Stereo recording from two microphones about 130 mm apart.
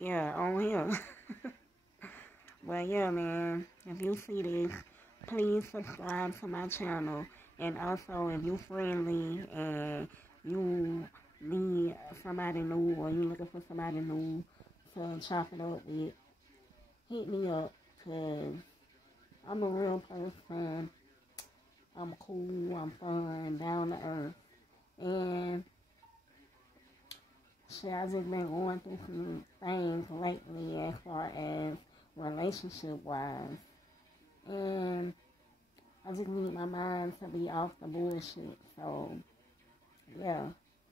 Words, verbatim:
yeah, on here. Well, yeah, man, if you see this, please subscribe to my channel. And also, if you're friendly and you need somebody new or you're looking for somebody new to chop it up with, hit me up, because I'm a real person. I'm cool, I'm fun, down to earth. And shit, I just been going through some things lately as far as relationship-wise. And I just need my mind to be off the bullshit. So, yeah.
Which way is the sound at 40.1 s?
30° left (ahead or behind).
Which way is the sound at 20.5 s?
35° left (ahead or behind).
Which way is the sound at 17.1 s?
35° left (ahead or behind).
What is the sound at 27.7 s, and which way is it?
A woman's voice, 30° left (ahead or behind).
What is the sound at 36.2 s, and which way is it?
Speech, 40° left (ahead or behind).